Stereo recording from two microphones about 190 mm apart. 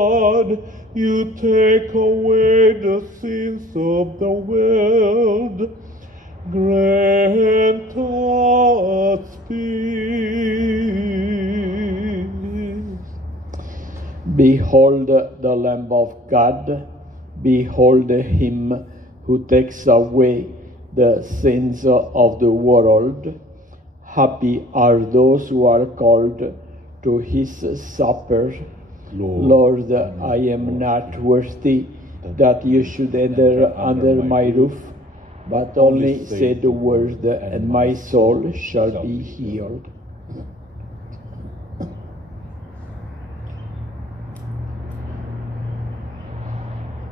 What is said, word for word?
God, you take away the sins of the world. Grant us peace. Behold the Lamb of God. Behold him who takes away the sins of the world. Happy are those who are called to his supper. Lord, Lord, I am not worthy that you should enter under my roof, but only say the word, and my soul shall be healed.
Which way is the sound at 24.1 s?
45° right (ahead or behind).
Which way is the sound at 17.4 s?
45° right (ahead or behind).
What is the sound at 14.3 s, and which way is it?
Speech, 45° right (ahead or behind).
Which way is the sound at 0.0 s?
45° right (ahead or behind).